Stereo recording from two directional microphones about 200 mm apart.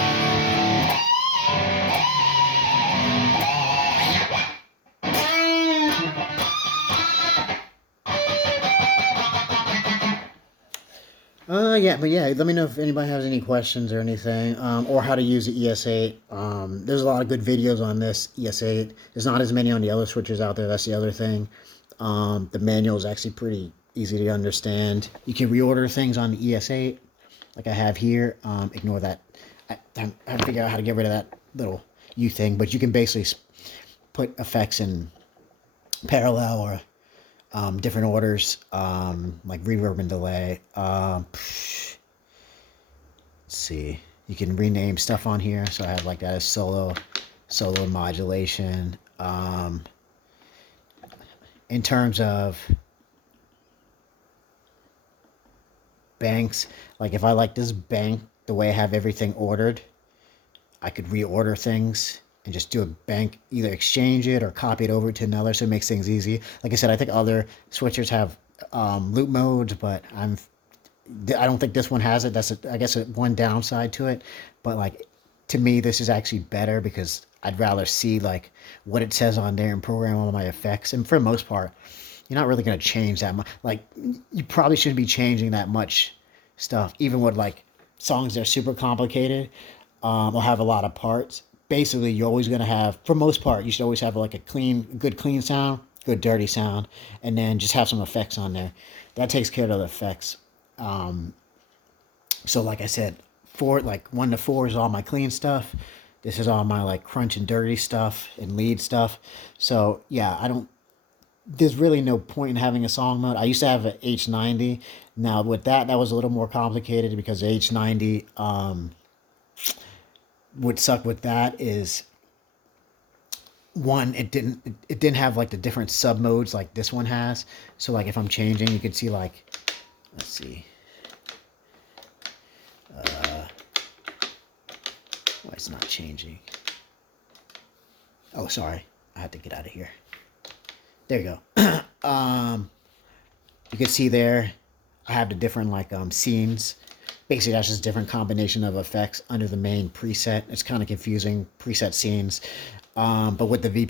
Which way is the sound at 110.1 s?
35° left (ahead or behind).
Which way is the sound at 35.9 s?
40° left (ahead or behind).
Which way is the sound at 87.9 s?
35° left (ahead or behind).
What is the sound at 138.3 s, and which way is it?
Speech, 50° left (ahead or behind).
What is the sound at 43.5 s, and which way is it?
Speech, 50° left (ahead or behind).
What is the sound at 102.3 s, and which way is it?
Speech, 35° left (ahead or behind).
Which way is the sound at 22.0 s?
20° left (ahead or behind).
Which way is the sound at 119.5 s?
40° left (ahead or behind).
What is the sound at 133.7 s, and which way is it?
Typewriter, 10° right (ahead or behind).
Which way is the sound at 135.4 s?
50° left (ahead or behind).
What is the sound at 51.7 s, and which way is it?
Speech, 50° left (ahead or behind).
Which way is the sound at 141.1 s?
50° left (ahead or behind).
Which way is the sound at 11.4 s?
10° left (ahead or behind).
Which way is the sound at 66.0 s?
50° left (ahead or behind).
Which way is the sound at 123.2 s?
40° left (ahead or behind).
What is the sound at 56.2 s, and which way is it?
Speech, 50° left (ahead or behind).